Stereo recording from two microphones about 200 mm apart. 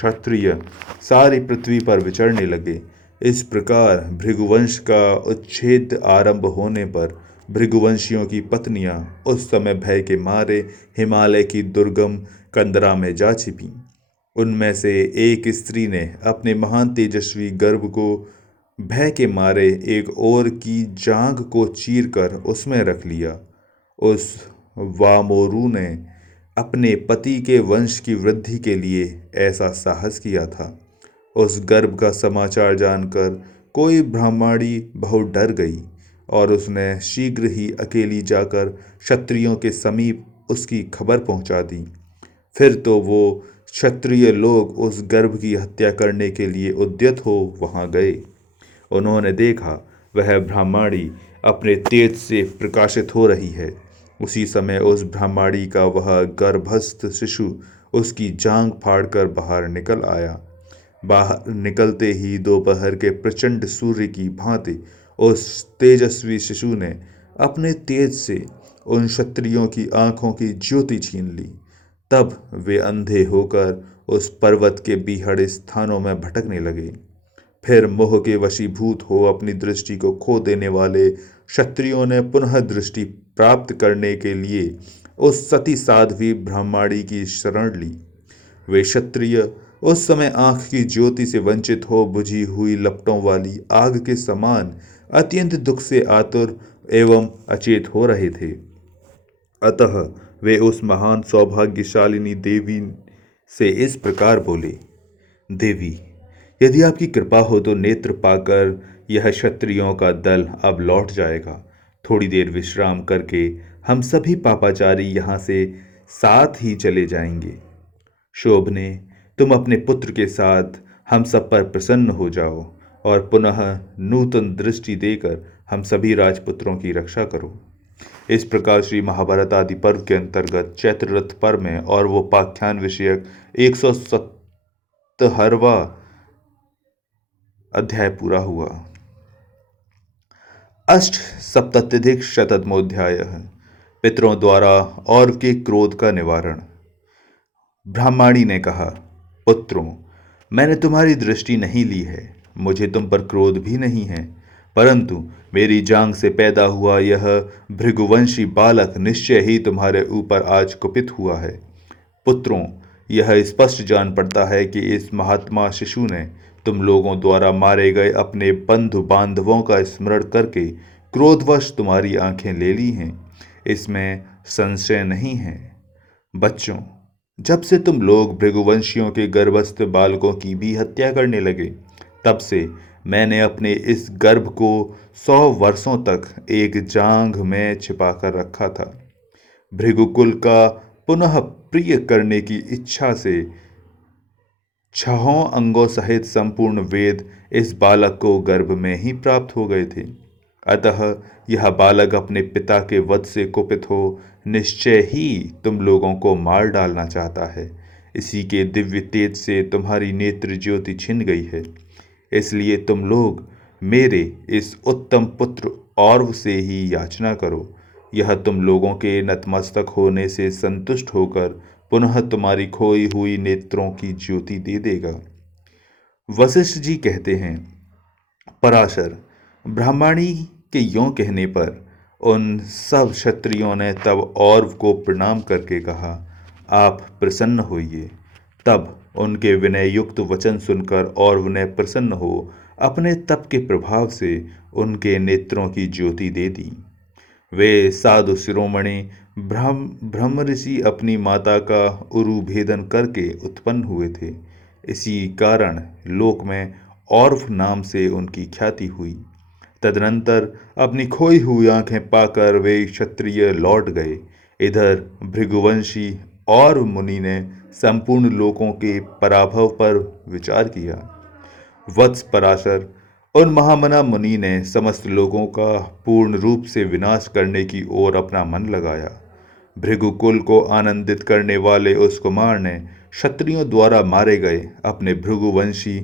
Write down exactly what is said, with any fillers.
क्षत्रिय सारी पृथ्वी पर विचरने लगे। इस प्रकार भृगुवंश का उच्छेद आरंभ होने पर भृगुवंशियों की पत्नियां उस समय भय के मारे हिमालय की दुर्गम कंदरा में जा छिपीं। उनमें से एक स्त्री ने अपने महान तेजस्वी गर्भ को भय के मारे एक ओर की जांघ को चीरकर उसमें रख लिया। उस वामोरु ने अपने पति के वंश की वृद्धि के लिए ऐसा साहस किया था। उस गर्भ का समाचार जानकर कोई ब्राह्मणी बहुत डर गई और उसने शीघ्र ही अकेली जाकर क्षत्रियों के समीप उसकी खबर पहुंचा दी। फिर तो वो क्षत्रिय लोग उस गर्भ की हत्या करने के लिए उद्यत हो वहां गए। उन्होंने देखा वह ब्राह्मणी अपने तेज से प्रकाशित हो रही है। उसी समय उस ब्राह्मणी का वह गर्भस्थ शिशु उसकी जांघ फाड़कर बाहर निकल आया। बाहर निकलते ही दोपहर के प्रचंड सूर्य की भांति उस तेजस्वी शिशु ने अपने तेज से उन क्षत्रियों की आंखों की ज्योति छीन ली। तब वे अंधे होकर उस पर्वत के बीहड़ स्थानों में भटकने लगे। फिर मोह के वशीभूत हो अपनी दृष्टि को खो देने वाले क्षत्रियों ने पुनः दृष्टि प्राप्त करने के लिए उस सती साध्वी ब्राह्मणी की शरण ली। वे क्षत्रिय उस समय आंख की ज्योति से वंचित हो बुझी हुई लपटों वाली आग के समान अत्यंत दुख से आतुर एवं अचेत हो रहे थे। अतः वे उस महान सौभाग्यशालिनी देवी से इस प्रकार बोले, देवी, यदि आपकी कृपा हो तो नेत्र पाकर यह क्षत्रियों का दल अब लौट जाएगा। थोड़ी देर विश्राम करके हम सभी पापाचारी यहाँ से साथ ही चले जाएंगे। शोभने, तुम अपने पुत्र के साथ हम सब पर प्रसन्न हो जाओ और पुनः नूतन दृष्टि देकर हम सभी राजपुत्रों की रक्षा करो। इस प्रकार श्री महाभारत आदि पर्व के अंतर्गत चैत्र रथ पर्व में और वो पाख्यान विषयक एक सौ सत्तरवां अध्याय पूरा हुआ। अष्ट सप्तत्यधिक शतमोध्याय। पितरों द्वारा और के क्रोध का निवारण। ब्राह्मणी ने कहा, पुत्रों, मैंने तुम्हारी दृष्टि नहीं ली है, मुझे तुम पर क्रोध भी नहीं है, परंतु मेरी जांघ से पैदा हुआ यह भृगुवंशी बालक निश्चय ही तुम्हारे ऊपर आज कुपित हुआ है। पुत्रों, यह स्पष्ट जान पड़ता है कि इस महात्मा शिशु ने तुम लोगों द्वारा मारे गए अपने बंधु बांधवों का स्मरण करके क्रोधवश तुम्हारी आंखें ले ली हैं, इसमें संशय नहीं है। बच्चों, जब से तुम लोग भृगुवंशियों के गर्भस्थ बालकों की भी हत्या करने लगे, तब से मैंने अपने इस गर्भ को सौ वर्षों तक एक जांघ में छिपाकर रखा था। भृगुकुल का पुनः प्रिय करने की इच्छा से छहों अंगों सहित संपूर्ण वेद इस बालक को गर्भ में ही प्राप्त हो गए थे। अतः यह बालक अपने पिता के वध से कुपित हो निश्चय ही तुम लोगों को मार डालना चाहता है। इसी के दिव्य तेज से तुम्हारी नेत्र ज्योति छिन गई है, इसलिए तुम लोग मेरे इस उत्तम पुत्र औरव से ही याचना करो। यह तुम लोगों के नतमस्तक होने से संतुष्ट होकर पुनः तुम्हारी खोई हुई नेत्रों की ज्योति दे देगा। वशिष्ठ जी कहते हैं, पराशर, ब्राह्मणी के यों कहने पर उन सब क्षत्रियों ने तब औरव को प्रणाम करके कहा, आप प्रसन्न होइए। तब उनके विनय युक्त वचन सुनकर औरव ने प्रसन्न हो अपने तप के प्रभाव से उनके नेत्रों की ज्योति दे दी। वे साधु शिरोमणि ब्रह्म ब्रह्म ऋषि अपनी माता का उरु भेदन करके उत्पन्न हुए थे। इसी कारण लोक में औरव नाम से उनकी ख्याति हुई। तदनंतर अपनी खोई हुई आंखें पाकर वे क्षत्रिय लौट गए। इधर भृगुवंशी और मुनि ने संपूर्ण लोकों के पराभव पर विचार किया। वत्स पराशर, उन महामना मुनि ने समस्त लोगों का पूर्ण रूप से विनाश करने की ओर अपना मन लगाया। भृगुकुल को आनंदित करने वाले उस कुमार ने क्षत्रियों द्वारा मारे गए अपने भृगुवंशी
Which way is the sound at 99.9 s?
40° left (ahead or behind).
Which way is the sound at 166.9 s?
45° left (ahead or behind).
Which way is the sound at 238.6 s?
50° left (ahead or behind).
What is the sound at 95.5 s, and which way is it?
Speech, 45° left (ahead or behind).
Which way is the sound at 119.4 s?
45° left (ahead or behind).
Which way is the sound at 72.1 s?
45° left (ahead or behind).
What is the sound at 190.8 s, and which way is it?
A man's voice, 45° left (ahead or behind).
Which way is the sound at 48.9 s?
70° left (ahead or behind).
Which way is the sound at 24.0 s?
45° left (ahead or behind).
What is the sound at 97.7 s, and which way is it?
Speech, 70° left (ahead or behind).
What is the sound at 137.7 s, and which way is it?
Speech, 50° left (ahead or behind).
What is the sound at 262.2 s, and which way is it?
A man's voice, 50° left (ahead or behind).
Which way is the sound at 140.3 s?
50° left (ahead or behind).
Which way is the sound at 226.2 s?
50° left (ahead or behind).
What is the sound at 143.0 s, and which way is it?
Speech, 50° left (ahead or behind).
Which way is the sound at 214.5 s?
50° left (ahead or behind).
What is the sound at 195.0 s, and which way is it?
A man's voice, 50° left (ahead or behind).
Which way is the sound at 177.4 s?
45° left (ahead or behind).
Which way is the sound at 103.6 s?
55° left (ahead or behind).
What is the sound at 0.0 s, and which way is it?
Speech, 50° left (ahead or behind).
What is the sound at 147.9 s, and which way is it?
Speech, 45° left (ahead or behind).